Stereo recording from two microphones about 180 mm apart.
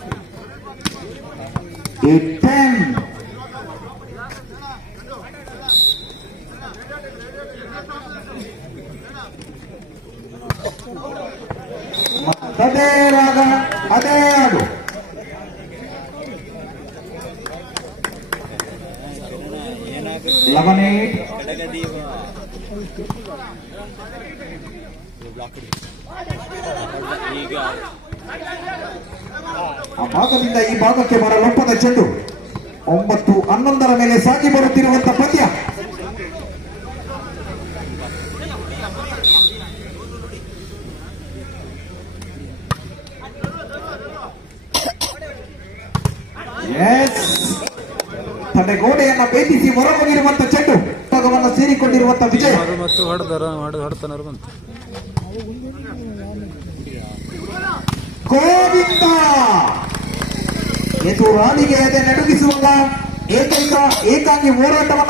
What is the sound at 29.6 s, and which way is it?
Speech, 40° left (ahead or behind).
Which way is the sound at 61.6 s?
15° left (ahead or behind).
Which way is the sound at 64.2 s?
45° left (ahead or behind).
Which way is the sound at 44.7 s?
40° right (ahead or behind).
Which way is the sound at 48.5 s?
35° left (ahead or behind).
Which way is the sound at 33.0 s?
35° left (ahead or behind).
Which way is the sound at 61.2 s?
35° left (ahead or behind).